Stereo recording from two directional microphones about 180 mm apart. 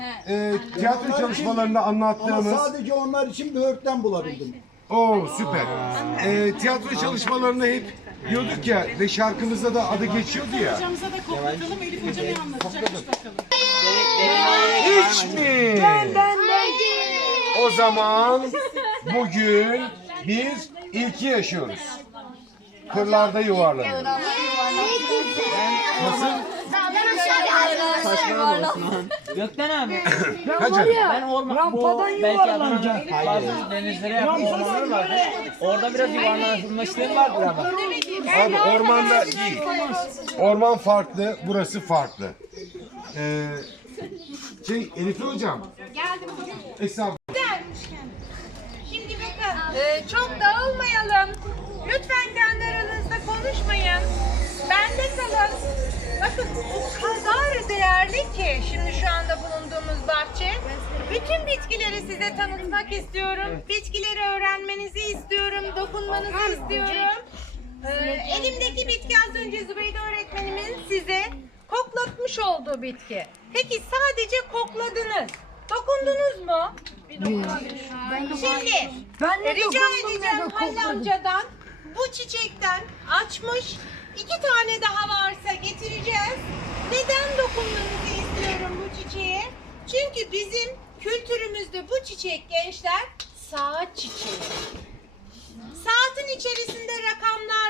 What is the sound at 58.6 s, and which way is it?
Music, centre (ahead or behind).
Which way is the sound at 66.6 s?
25° left (ahead or behind).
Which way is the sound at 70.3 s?
15° right (ahead or behind).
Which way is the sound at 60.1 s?
Centre (ahead or behind).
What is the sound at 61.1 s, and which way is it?
A woman's voice, 5° left (ahead or behind).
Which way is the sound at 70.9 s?
5° left (ahead or behind).